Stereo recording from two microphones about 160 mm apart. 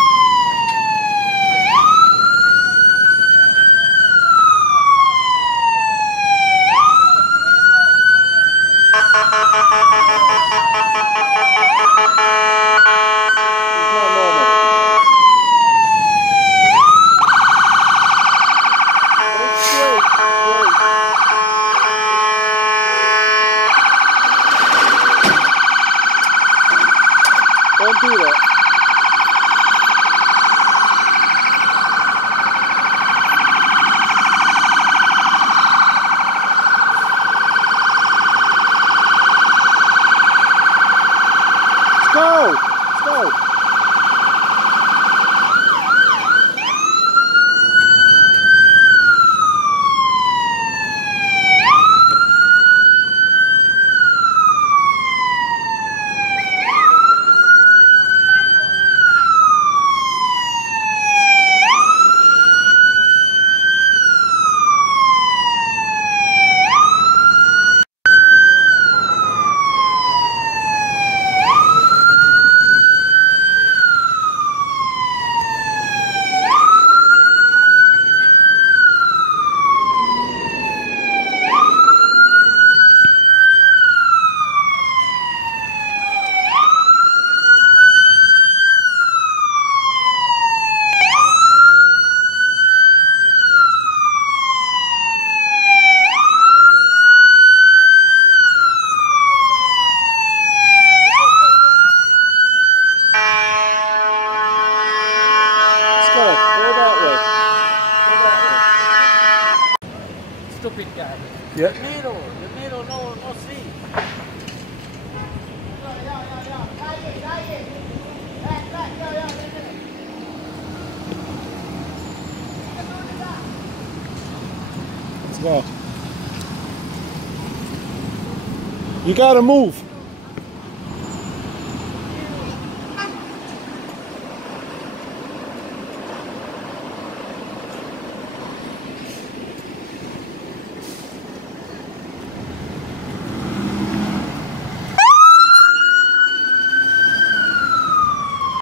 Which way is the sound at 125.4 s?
60° right (ahead or behind).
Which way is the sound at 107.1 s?
25° left (ahead or behind).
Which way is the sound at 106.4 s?
20° left (ahead or behind).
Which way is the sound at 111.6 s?
20° right (ahead or behind).